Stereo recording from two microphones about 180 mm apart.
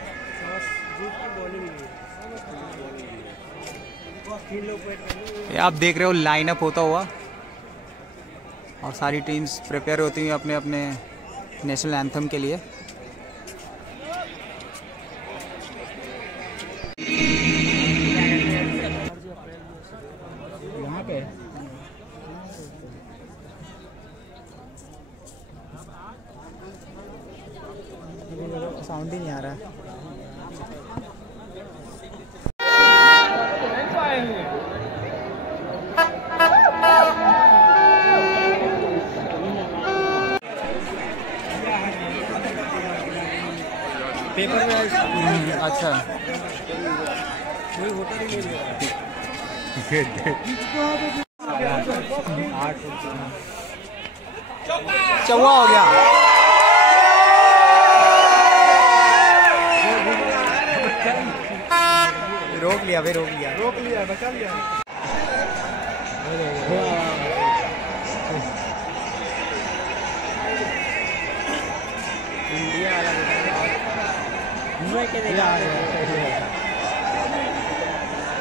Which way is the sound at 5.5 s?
5° right (ahead or behind).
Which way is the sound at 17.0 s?
70° left (ahead or behind).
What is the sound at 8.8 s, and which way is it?
Speech, 5° left (ahead or behind).